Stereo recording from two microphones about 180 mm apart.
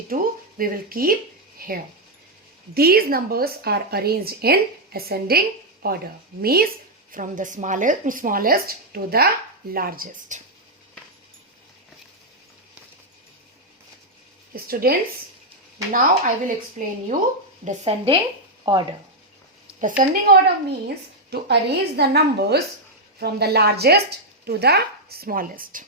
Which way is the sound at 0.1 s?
55° right (ahead or behind).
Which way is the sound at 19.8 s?
50° right (ahead or behind).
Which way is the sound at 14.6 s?
55° right (ahead or behind).